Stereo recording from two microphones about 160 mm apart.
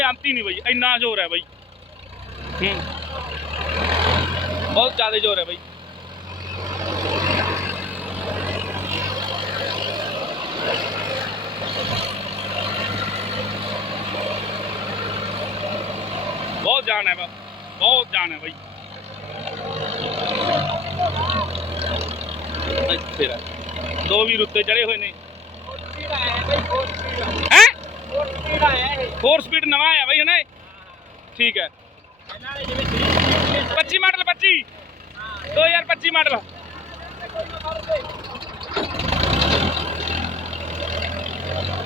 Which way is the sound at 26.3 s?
45° right (ahead or behind).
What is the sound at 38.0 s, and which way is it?
Vehicle, 30° right (ahead or behind).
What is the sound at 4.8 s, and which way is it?
Speech, 5° right (ahead or behind).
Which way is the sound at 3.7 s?
35° right (ahead or behind).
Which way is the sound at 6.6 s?
20° right (ahead or behind).